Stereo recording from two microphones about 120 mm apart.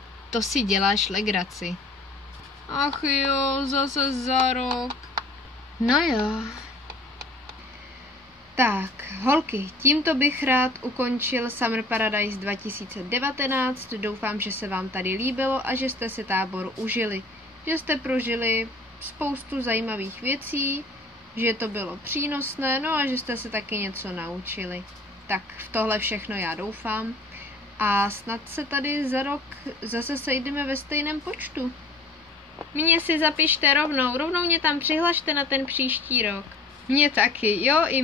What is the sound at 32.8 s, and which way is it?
Speech, 15° right (ahead or behind).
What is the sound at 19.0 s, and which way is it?
Speech, 15° right (ahead or behind).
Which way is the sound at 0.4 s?
Centre (ahead or behind).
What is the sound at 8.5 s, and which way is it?
Speech, 15° right (ahead or behind).